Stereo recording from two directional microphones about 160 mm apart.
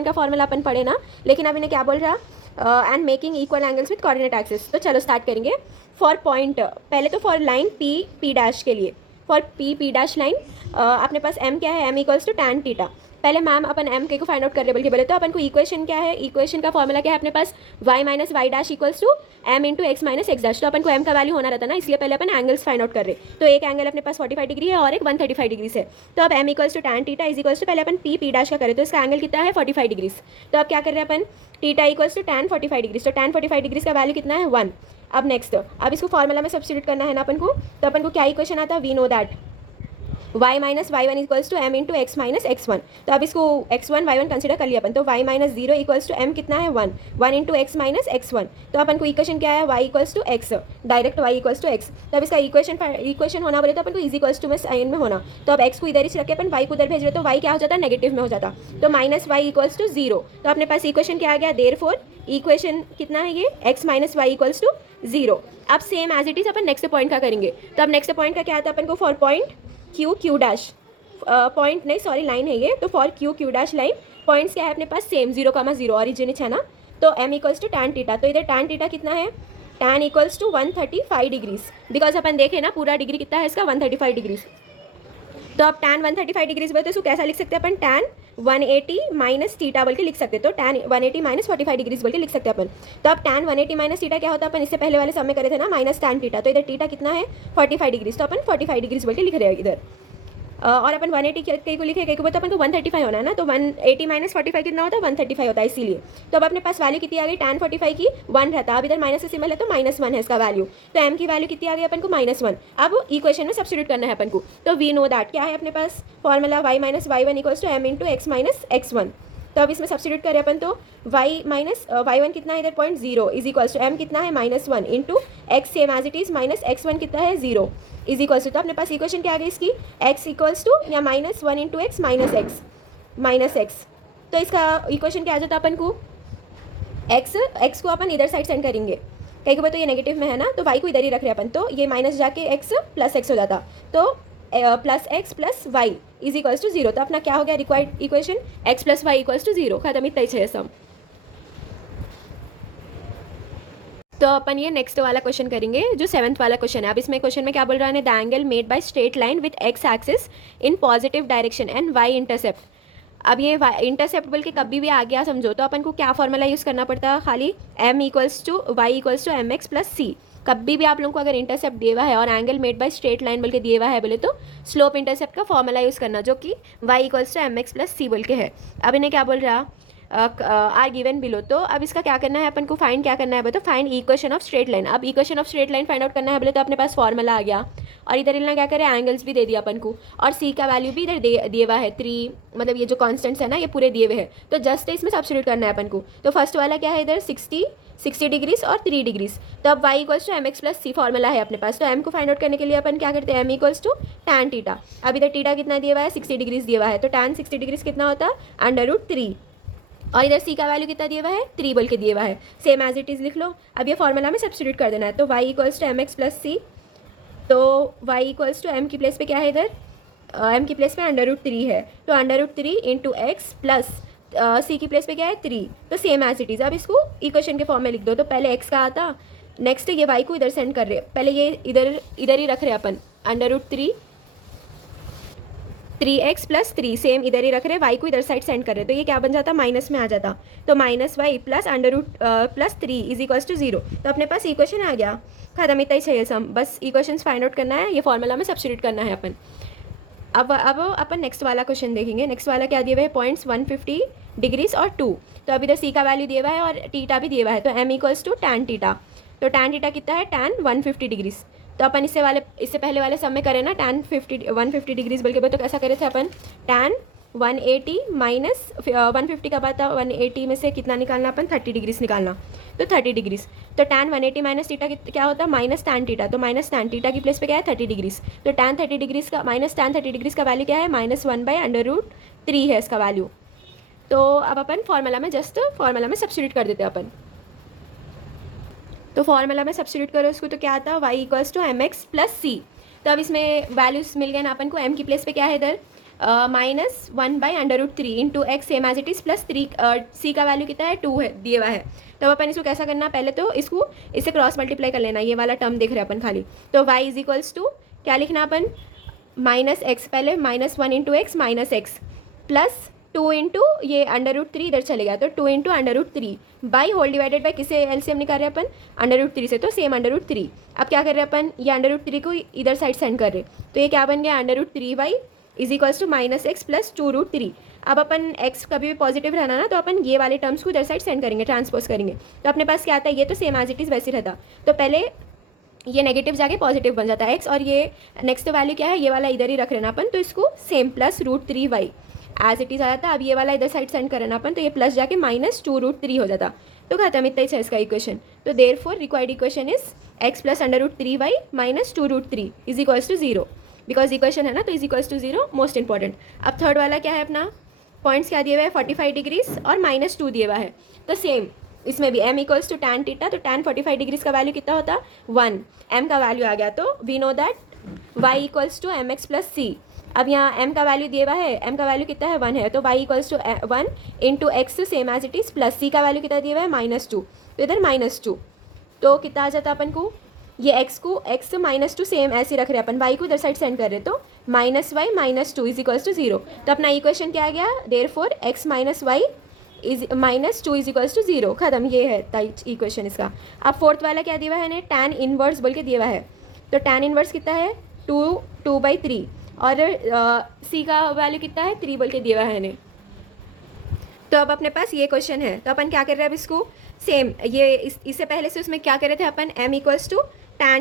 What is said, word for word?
का फॉर्मूला अपन पढ़े ना, लेकिन अब इन्हें क्या बोल रहा, and making equal angles with coordinate axis. तो चलो स्टार्ट करेंगे। फॉर पॉइंट, पहले तो for line P P dash के लिए, for P P dash line अपने पास एम क्या है, M equals to tan theta. पहले मैम अपन एम के को फाइंड आउट कर रहे बल्कि बोले तो अपन को इक्वेशन क्या है, इक्वेशन का फॉर्मूला क्या है अपने पास, Y minus Y dash equals to M into x minus x dash. तो अपन को एम का वैल्यू होना रहता ना, इसलिए पहले अपन एंगल्स फाइंड आउट कर रहे। तो एक एंगल अपने पास फोर्टी फाइव डिग्री है और एक वन थर्टी फाइव डिग्री है। तो अब M equals to tan theta is equals to, पहले अपन पी पी डैश का करें तो इसका एंगल कितना है फोर्टी फाइव डिग्रीज। तो अब क्या कर रहे हैं अपन, theta equals to tan forty five degrees. तो टैन फोर्टी फाइव डिग्रीज का वैल्यू कितना है, वन। अब नेक्स्ट, अब इसको फॉर्मूला में सब्स्टिट्यूट करना है ना अपन को। तो अपन को क्या इक्वेशन आता है, we know that y minus Y one equals to M into x minus x one. तो अब इसको x one Y one consider कर लिया अपन। तो y minus zero equals to M कितना है, one, one into x minus x one. तो अपन को इक्वेशन क्या है, y equals to x, direct y equals to x. तो अब इसका इक्वेशन इक्वेशन होना बोले तो अपन को इज इक्वल्स टू में साइन में होना। तो अब x को इधर ही रख के अपन y को उधर भेज रहे तो y क्या हो जाता है, नेगेटिव में हो जाता। तो minus Y equals to zero. तो अपने पास इक्वेशन क्या आ गया, देयरफॉर इक्वेशन कितना है ये, x minus Y equals to zero. अब same as it is upon next point का करेंगे। तो अब नेक्स्ट पॉइंट का क्या आता है अपन को, for point Q Q dash, point नहीं सॉरी लाइन है ये। तो for Q Q dash line points क्या है अपने पास, same, zero comma zero origin है ना। तो M equals to tan theta. तो इधर टैन थीटा कितना है, tan equals to one thirty five degrees, because अपन देखें ना पूरा डिग्री कितना है इसका, वन थर्टी फाइव डिग्रीज। तो अब tan one thirty five degrees बोलते तो इसको कैसा लिख सकते हैं अपन, tan one eighty minus theta बोल के लिख सकते। तो tan one eighty minus forty five degrees बोल के लिख सकते हैं अपन। तो अब tan one eighty minus theta क्या होता है, अपन इससे पहले वाले समय करे थे ना, माइनस टैन थीटा। तो इधर थीटा कितना है, फोर्टी फाइव डिग्रीज। तो अपन फोर्टी फाइव डिग्रीज बोल के लिख रहे हैं इधर। और अपन वन एटी कहीं को लिखे, कहीं को तो अपन को वन थर्टी फाइव होना है ना। तो one eighty minus forty five कितना होता है, वन थर्टी फाइव होता है इसीलिए। तो अब अपने पास वैल्यू कितनी आ गई, टैन फोर्टी फाइव की वन रहता है। अब इधर माइनस से सिंबल है तो माइनस वन है इसका वैल्यू। तो एम की वैल्यू कितनी आ गई अपन को, माइनस वन। अब इक्वेशन में सब्स्टिट्यूट करना है अपन को। तो वी नो दैट क्या है अपने पास formula, Y minus Y one equals to M into x minus x one. तो अब इसमें सब्स्टिट्यूट करें अपन तो वाई माइनस वाई वन कितना है इधर point zero is equals to M कितना है, minus one into x same as it is minus x one कितना है, जीरो इज इक्वल्स टू। तो अपने पास इक्वेशन क्या आ गई इसकी, एक्स इक्वल्स टू या minus one into x minus x minus x. तो इसका इक्वेशन क्या आ जाता है अपन को, एक्स एक्स को अपन इधर साइड सेंड करेंगे, कहीं को तो ये नेगेटिव में है ना, तो वाई को इधर ही रख रहे अपन। तो ये माइनस जाके एक्स प्लस एक्स हो जाता। तो plus x plus Y is equals to zero. तो अपना क्या हो गया required equation, x plus Y equals to zero. खत्म, इतना ही है सम। तो अपन ये नेक्स्ट वाला क्वेश्चन करेंगे जो सेवन्थ वाला क्वेश्चन है। अब इसमें क्वेश्चन में क्या बोल रहा है, the angle made by straight line with x axis in positive direction and Y intercept. अब ये इंटरसेप्ट बोल के कभी भी आ गया समझो तो अपन को क्या फॉर्मूला यूज़ करना पड़ता है, खाली M equals to Y equals to M x plus सी। कभी भी आप लोगों को अगर इंटरसेप्ट दिया हुआ है और angle made by straight line बोल के दिया हुआ है बोले तो स्लोप इंटरसेप्ट का फॉर्मूला यूज़ करना, जो कि Y equals to M x plus सी बोल के है। अब इन्हें क्या बोल रहा, आर गिवन बिलो। तो अब इसका क्या करना है अपन को, फाइंड क्या करना है बोले तो find equation of straight line. अब equation of straight line find out करना है बोले तो अपने पास फॉर्मूला आ गया और इधर इन्हें क्या करे, एंगल्स भी दे दिया अपन को और सी का वैल्यू भी इधर दे दिए हुआ है थ्री, मतलब ये जो कॉन्स्टेंट्स है ना ये पूरे दिए हुए हैं। तो जस्ट इसमें सब्स्टिट्यूट करना है अपन को। तो फर्स्ट वाला क्या है इधर सिक्सटी सिक्सटी डिग्रीज और थ्री डिग्रीज। तो अब Y equals to M x plus C formula है अपने पास। तो एम को फाइंड आउट करने के लिए अपन क्या करते हैं, M equals to tan theta. अब इधर टीटा कितना दिया हुआ है, सिक्सटी डिग्रीज दिया हुआ है। तो टैन सिक्सटी डिग्रीज कितना होता है, अंडर रूट थ्री। और इधर सी का वैल्यू कितना दिया हुआ है, थ्री बोल के दिया हुआ है। सेम एज इट इज़ लिख लो। अब ये फॉर्मूला में सब्स्टिट्यूट कर देना है। तो Y equals to M x plus सी तो y इक्वल्स टू एम की प्लेस पे क्या है इधर, एम uh, की प्लेस पे अंडर रूट थ्री है, तो under root three into x plus सी की प्लेस पे क्या है थ्री, तो सेम एज इट इज़। अब इसको इक्वेशन के फॉर्म में लिख दो। तो पहले एक्स का आता, नेक्स्ट ये y को इधर सेंड कर रहे हैं, पहले ये इधर इधर ही रख रहे हैं अपन, under root three three x plus three same इधर ही रख रहे हैं, वाई को इधर साइड सेंड कर रहे हैं, तो ये क्या बन जाता, माइनस में आ जाता। तो minus Y plus under root plus three is equals to zero. तो अपने पास इक्वेशन आ गया, खत्म, इतना ही चाहिए सम, बस इक्वेशंस फाइंड आउट करना है, ये फॉर्मूला में सब्स्टिट्यूट करना है अपन। अब अब अपन नेक्स्ट वाला क्वेश्चन देखेंगे। नेक्स्ट वाला क्या दिया हुआ है, पॉइंट्स वन फिफ्टी डिग्रीज और टू। तो अब इधर सी का वैल्यू दिया हुआ है और टीटा भी दिया हुआ है, तो M equals to tan theta. तो टैन टीटा कितना है, टैन वन फिफ्टी डिग्रीज। तो अपन इससे वाले इससे पहले वाले सब में करें ना, tan fifty one fifty degrees बल्कि, तो कैसा करे थे अपन, tan one eighty minus one fifty का बात था, वन एटी में से कितना निकालना अपन, थर्टी डिग्रीज निकालना, तो थर्टी डिग्रीज। तो tan one eighty minus theta क्या होता है, माइनस टैन टीटा। तो माइनस टैन टीटा की प्लेस पे क्या है, थर्टी डिग्रीज। तो टैन थर्टी डिग्रीज का माइनस टैन थर्टी डिग्रीज का वैल्यू क्या है, minus one by under root three है इसका वैल्यू। तो अब अपन फॉर्मूला में जस्ट फॉर्मूला में सब्स्टिट्यूट कर देते हैं अपन। तो फॉर्मूला में सब्स्टिट्यूट करो इसको, तो क्या आता है, Y equals to M x plus सी। तो अब इसमें वैल्यूज मिल गए ना अपन को, एम की प्लेस पे क्या है इधर, minus one by under root three into x same as it is plus three, सी का वैल्यू कितना है, टू है दिया हुआ है। तो अब अपन इसको कैसा करना, पहले तो इसको इससे क्रॉस मल्टीप्लाई कर लेना, ये वाला टर्म देख रहे हैं अपन खाली। तो वाई इज इक्वल्स टू क्या लिखना अपन, माइनस एक्स, पहले minus one into x minus x plus two into ये अंडर रूट थ्री इधर चले गया, तो two into under root three by whole divided by किसे एलसीएम निकाल रहे हैं अपन, अंडर रूट थ्री से, तो सेम अंडर रूट थ्री। अब क्या कर रहे हैं अपन, ये अंडर रूट थ्री को इधर साइड सेंड कर रहे, तो ये क्या बन गया, under root three by is equals to minus x plus two root three. अब अपन एक्स कभी भी पॉजिटिव रहना ना, तो अपन ये वाले टर्म्स को इधर साइड सेंड करेंगे, ट्रांसपोज करेंगे, तो अपने पास क्या आता है, ये तो सेम एज इट इज़ वैसे रहता। तो पहले ये नेगेटिव जाके पॉजिटिव बन जाता है एक्स, और ये नेक्स्ट वैल्यू क्या है, ये वाला इधर ही रख रहे ना अपन, तो इसको same plus root three Y as it is आ जाता। अब ये वाला इधर साइड सेंड करना अपन, तो ये प्लस जाके माइनस टू रूट थ्री हो जाता। तो खत्म, इतना ही है इसका इक्वेशन। तो therefore required equation is x plus under root three Y minus two root three is equals to zero, because equation है ना, तो is equals to zero, most important. अब थर्ड वाला क्या है अपना, पॉइंट्स क्या दिए हुआ है, फोर्टी फाइव डिग्रीज और माइनस टू दिया हुआ है। तो सेम इसमें भी M equals to tan theta, तो टैन फोर्टी फाइव डिग्रीज का वैल्यू कितना होता, वन, एम का वैल्यू आ गया, तो we know that why equals to M x plus सी। अब यहाँ m का वैल्यू दिया हुआ है, m का वैल्यू कितना है, वन है, तो y equals to one into x same as it is plus c का वैल्यू कितना दिया हुआ है, माइनस टू, तो इधर माइनस टू, तो कितना आ जाता अपन को, ये x को x माइनस टू सेम ऐसे रख रहे हैं अपन, y को इधर साइड सेंड कर रहे, तो minus Y minus two is equals to zero. तो अपना इक्वेशन क्या आ गया, therefore x minus Y is minus two is equals to zero, खत्म, ये है इक्वेशन इसका। अब फोर्थ वाला क्या दिया हुआ है, टैन इनवर्स बोल के दिया हुआ है, तो टैन इनवर्स कितना है, टू टू बाई थ्री, और सी uh, का वैल्यू कितना है, थ्री बोल के दिया हुआ है ने। तो अब अपने पास ये क्वेश्चन है, तो अपन क्या कर रहे हैं अब इसको सेम, ये इस, इससे पहले से उसमें क्या कर रहे थे अपन, m इक्वल्स टू टैन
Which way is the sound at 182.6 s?
40° right (ahead or behind).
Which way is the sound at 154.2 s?
35° right (ahead or behind).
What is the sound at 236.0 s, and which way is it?
A woman's voice, 40° right (ahead or behind).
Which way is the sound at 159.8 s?
40° right (ahead or behind).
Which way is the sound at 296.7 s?
40° right (ahead or behind).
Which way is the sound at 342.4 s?
35° right (ahead or behind).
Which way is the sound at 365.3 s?
35° right (ahead or behind).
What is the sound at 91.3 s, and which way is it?
A woman's voice, 30° right (ahead or behind).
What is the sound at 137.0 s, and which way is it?
A woman's voice, 25° right (ahead or behind).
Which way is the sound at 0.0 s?
30° right (ahead or behind).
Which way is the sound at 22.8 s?
35° right (ahead or behind).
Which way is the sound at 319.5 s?
35° right (ahead or behind).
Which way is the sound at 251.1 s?
40° right (ahead or behind).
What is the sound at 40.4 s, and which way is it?
A woman's voice, 30° right (ahead or behind).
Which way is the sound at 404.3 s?
50° right (ahead or behind).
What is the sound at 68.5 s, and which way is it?
A woman's voice, 35° right (ahead or behind).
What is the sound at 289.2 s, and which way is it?
A woman's voice, 45° right (ahead or behind).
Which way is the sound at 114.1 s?
40° right (ahead or behind).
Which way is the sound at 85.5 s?
40° right (ahead or behind).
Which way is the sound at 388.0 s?
30° right (ahead or behind).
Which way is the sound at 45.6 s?
30° right (ahead or behind).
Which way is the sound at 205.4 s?
30° right (ahead or behind).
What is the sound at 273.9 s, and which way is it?
A woman's voice, 40° right (ahead or behind).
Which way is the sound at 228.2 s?
35° right (ahead or behind).